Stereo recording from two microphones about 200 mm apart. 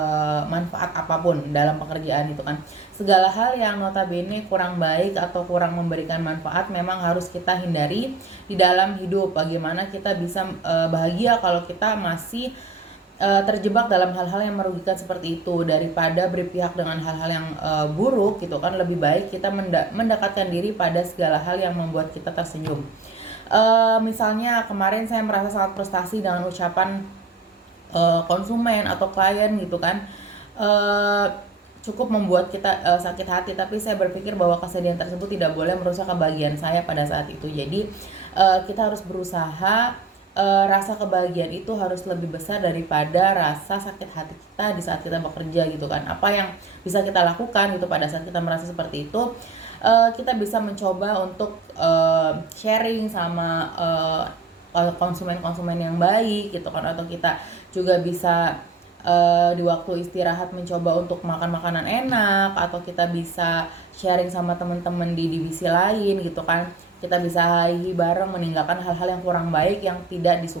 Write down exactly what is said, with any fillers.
uh, manfaat apapun dalam pekerjaan itu kan. Segala hal yang notabene kurang baik atau kurang memberikan manfaat memang harus kita hindari di dalam hidup. Bagaimana kita bisa uh, bahagia kalau kita masih uh, terjebak dalam hal-hal yang merugikan seperti itu, daripada berpihak dengan hal-hal yang uh, buruk gitu kan. Lebih baik kita menda- mendekatkan diri pada segala hal yang membuat kita tersenyum. Uh, misalnya kemarin saya merasa sangat frustasi dengan ucapan uh, konsumen atau klien gitu kan, uh, cukup membuat kita uh, sakit hati, tapi saya berpikir bahwa kesedihan tersebut tidak boleh merusak kebahagiaan saya pada saat itu. Jadi uh, kita harus berusaha uh, rasa kebahagiaan itu harus lebih besar daripada rasa sakit hati kita di saat kita bekerja gitu kan. Apa yang bisa kita lakukan gitu pada saat kita merasa seperti itu, Uh, kita bisa mencoba untuk uh, sharing sama uh, konsumen-konsumen yang baik gitu kan, atau kita juga bisa uh, di waktu istirahat mencoba untuk makan makanan enak, atau kita bisa sharing sama teman-teman di divisi lain gitu kan. Kita bisa hi-hi bareng, meninggalkan hal-hal yang kurang baik yang tidak disukai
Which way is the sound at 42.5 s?
35° left (ahead or behind).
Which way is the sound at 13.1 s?
30° left (ahead or behind).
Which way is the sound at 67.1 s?
30° left (ahead or behind).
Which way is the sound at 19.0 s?
35° left (ahead or behind).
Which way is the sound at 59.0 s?
30° left (ahead or behind).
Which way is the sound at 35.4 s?
35° left (ahead or behind).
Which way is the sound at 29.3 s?
30° left (ahead or behind).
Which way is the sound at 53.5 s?
35° left (ahead or behind).